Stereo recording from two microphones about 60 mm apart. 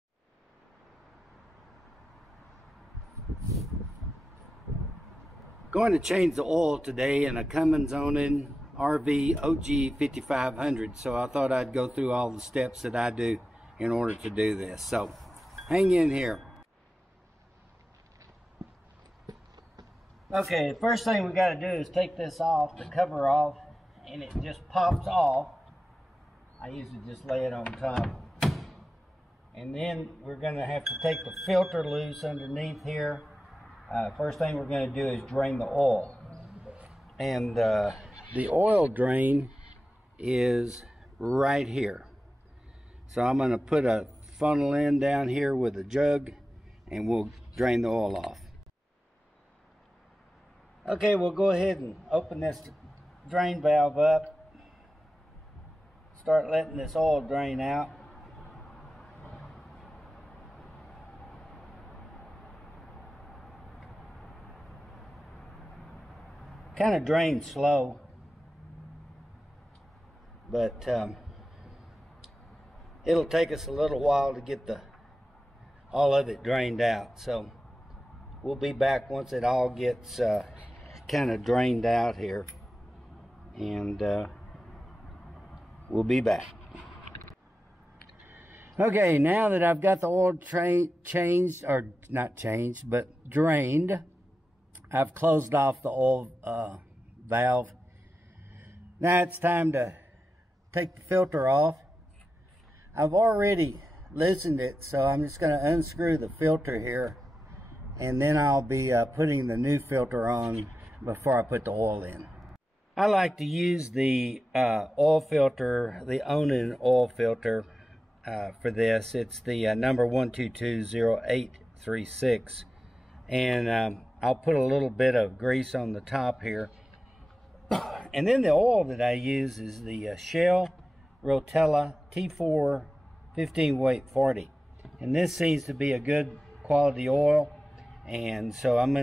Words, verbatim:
Going to change the oil today in a Cummins Onan R V O G fifty-five hundred, so I thought I'd go through all the steps that I do in order to do this. So hang in here. Okay, the first thing we got to do is take this off, the cover off, and it just pops off. I usually just lay it on top. And then we're going to have to take the filter loose underneath here. Uh, first thing we're going to do is drain the oil. And uh, the oil drain is right here. So I'm going to put a funnel in down here with a jug and we'll drain the oil off. Okay, we'll go ahead and open this drain valve up. Start letting this oil drain out. Kind of drains slow, but um, it'll take us a little while to get the all of it drained out. So we'll be back once it all gets uh, kind of drained out here, and uh, we'll be back. Okay, now that I've got the oil train changed, or not changed, but drained, I've closed off the oil uh, valve. Now it's time to take the filter off. I've already loosened it, so I'm just going to unscrew the filter here, and then I'll be uh, putting the new filter on before I put the oil in. I like to use the uh, oil filter, the Onan oil filter uh, for this. It's the uh, number one two two zero eight three six, and um, I'll put a little bit of grease on the top here. And then the oil that I use is the uh, Shell Rotella T four fifteen weight forty. And this seems to be a good quality oil. And so I'm going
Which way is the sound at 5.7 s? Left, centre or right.
Centre.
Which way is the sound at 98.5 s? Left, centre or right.
Right.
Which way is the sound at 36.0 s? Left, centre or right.
Left.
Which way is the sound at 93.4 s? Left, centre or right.
Right.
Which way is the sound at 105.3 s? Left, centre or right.
Right.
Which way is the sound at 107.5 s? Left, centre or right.
Right.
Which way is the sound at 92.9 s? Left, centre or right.
Right.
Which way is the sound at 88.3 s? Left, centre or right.
Right.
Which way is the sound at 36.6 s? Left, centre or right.
Centre.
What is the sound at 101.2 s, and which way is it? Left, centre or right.
Speech, right.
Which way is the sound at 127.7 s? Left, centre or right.
Centre.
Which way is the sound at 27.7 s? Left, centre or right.
Centre.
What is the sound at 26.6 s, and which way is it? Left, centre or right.
Speech, centre.